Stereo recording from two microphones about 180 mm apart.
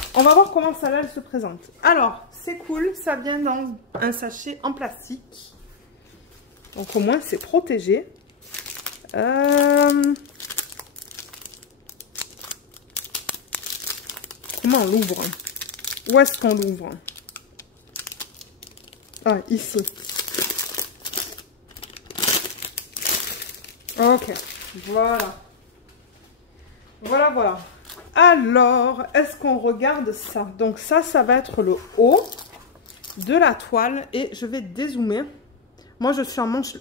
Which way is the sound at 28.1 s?
90° left.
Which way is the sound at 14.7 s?
70° left (ahead or behind).